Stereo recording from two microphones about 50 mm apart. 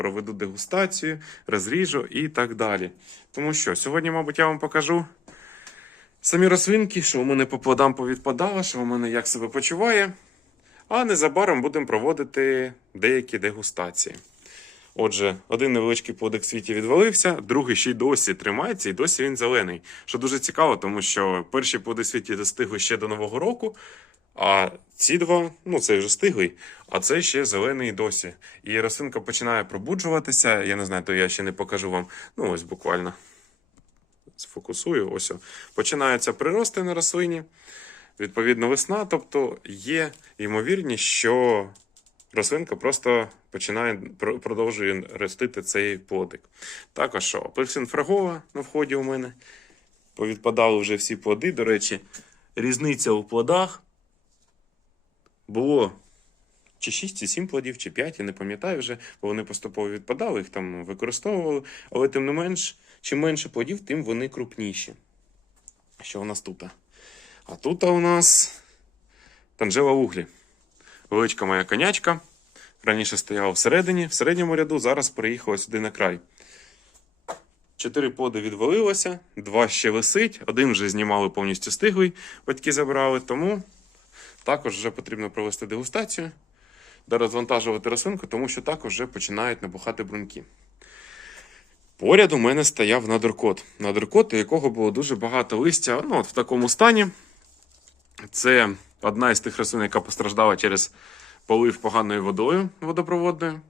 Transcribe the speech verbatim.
проведу дегустацію, розріжу і так далі. Тому що сьогодні, мабуть, я вам покажу самі рослинки, що у мене по плодам повідпадало, що у мене як себе почуває. А незабаром будемо проводити деякі дегустації. Отже, один невеличкий плодик в світі відвалився, другий ще й досі тримається, і досі він зелений. Що дуже цікаво, тому що перші плоди в світі достигли ще до Нового року, а ці два, ну цей вже стиглий, а цей ще зелений досі. І рослинка починає пробуджуватися, я не знаю, то я ще не покажу вам, ну ось буквально сфокусую, ось. Починаються прирости на рослині, відповідно весна, тобто є ймовірність, що рослинка просто починає, продовжує ростити цей плодик. Також що, апельсин фрагова на вході у мене. Повідпадали вже всі плоди. До речі, різниця у плодах. Було чи шість, чи сім плодів, чи п'ять, я не пам'ятаю вже, бо вони поступово відпадали, їх там використовували. Але тим не менш, чим менше плодів, тим вони крупніші. Що у нас тут? А тут у нас Танжела Углі. Величка моя конячка. Раніше стояла всередині, в середньому ряду, зараз переїхала сюди на край. Чотири плоди відвалилося, два ще висить, один вже знімали повністю стиглий, батьки забрали, тому також вже потрібно провести дегустацію, де розвантажувати рослинку, тому що також вже починають набухати бруньки. Поряд у мене стояв надрокот. Надрокот, у якого було дуже багато листя, ну от в такому стані. Це одна із тих рослин, яка постраждала через полив поганою водою водопроводною.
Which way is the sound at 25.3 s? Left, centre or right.
Centre.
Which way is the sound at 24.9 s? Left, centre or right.
Right.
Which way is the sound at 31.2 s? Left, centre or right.
Right.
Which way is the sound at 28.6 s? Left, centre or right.
Right.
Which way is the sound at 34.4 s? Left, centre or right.
Centre.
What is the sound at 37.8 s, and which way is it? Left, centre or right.
Speech, right.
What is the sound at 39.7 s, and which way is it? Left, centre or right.
Speech, centre.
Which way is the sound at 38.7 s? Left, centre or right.
Right.